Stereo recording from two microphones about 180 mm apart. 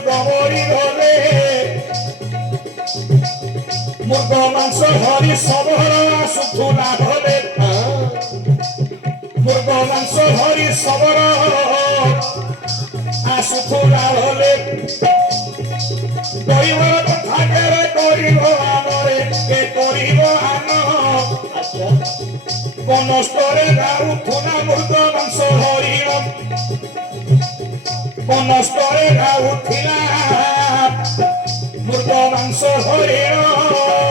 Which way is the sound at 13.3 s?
40° right (ahead or behind).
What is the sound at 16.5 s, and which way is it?
Music, 40° right (ahead or behind).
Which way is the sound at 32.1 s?
40° right (ahead or behind).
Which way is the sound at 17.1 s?
40° right (ahead or behind).